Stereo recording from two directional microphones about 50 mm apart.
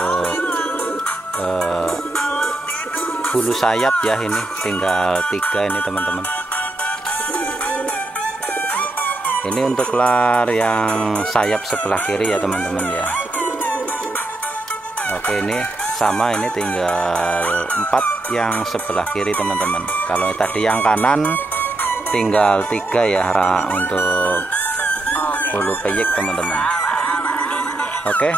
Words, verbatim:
uh, bulu sayap ya, ini tinggal tiga ini teman-teman. Ini untuk lar yang sayap sebelah kiri ya teman-teman ya. Oke, ini sama, ini tinggal empat yang sebelah kiri teman-teman. Kalau tadi yang kanan tinggal tiga ya untuk bulu peyek teman-teman. Oke.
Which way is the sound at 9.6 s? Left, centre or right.
Centre.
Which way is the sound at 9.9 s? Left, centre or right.
Left.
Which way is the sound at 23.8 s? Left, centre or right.
Left.